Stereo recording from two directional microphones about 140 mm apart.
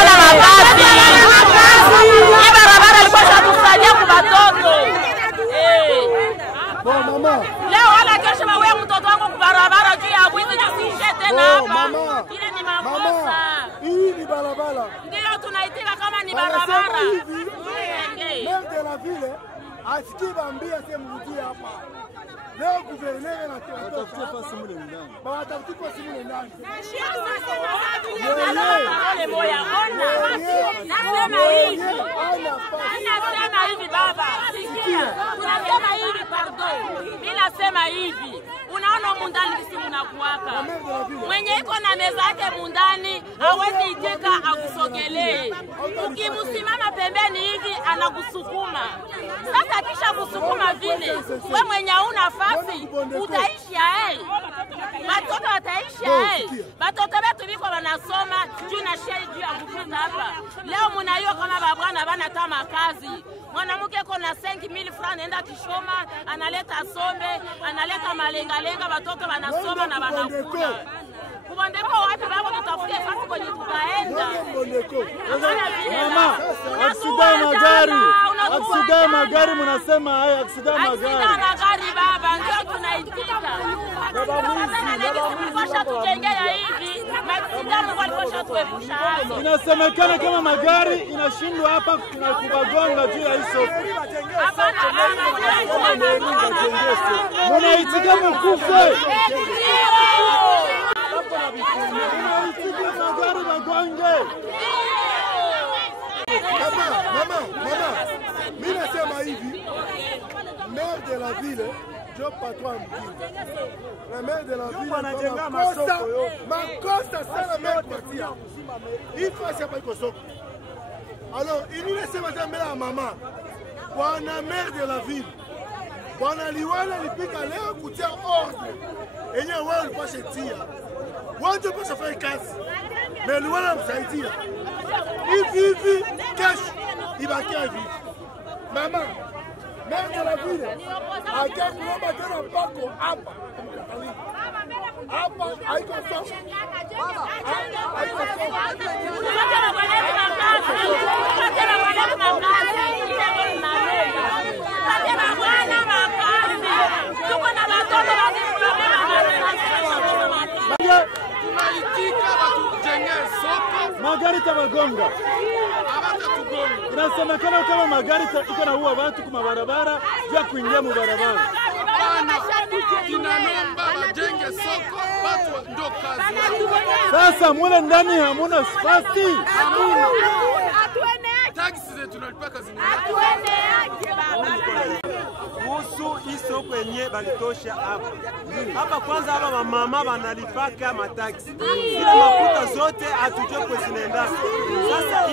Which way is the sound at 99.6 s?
15° left (ahead or behind).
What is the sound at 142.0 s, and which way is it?
Speech, 15° left (ahead or behind).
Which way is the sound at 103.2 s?
35° left (ahead or behind).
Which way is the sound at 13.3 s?
15° right (ahead or behind).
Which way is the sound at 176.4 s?
30° right (ahead or behind).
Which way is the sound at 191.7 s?
25° right (ahead or behind).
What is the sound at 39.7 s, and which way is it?
Speech, 10° right (ahead or behind).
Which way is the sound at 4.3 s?
5° left (ahead or behind).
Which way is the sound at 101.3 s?
25° right (ahead or behind).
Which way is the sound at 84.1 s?
10° right (ahead or behind).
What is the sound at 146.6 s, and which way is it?
Speech, 15° right (ahead or behind).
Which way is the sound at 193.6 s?
25° right (ahead or behind).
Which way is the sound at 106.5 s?
30° right (ahead or behind).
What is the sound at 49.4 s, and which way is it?
Speech, centre (ahead or behind).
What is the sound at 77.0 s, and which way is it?
Speech, 10° left (ahead or behind).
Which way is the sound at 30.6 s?
15° left (ahead or behind).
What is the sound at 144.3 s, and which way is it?
Chatter, 15° right (ahead or behind).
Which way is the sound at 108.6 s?
25° right (ahead or behind).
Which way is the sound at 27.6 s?
25° right (ahead or behind).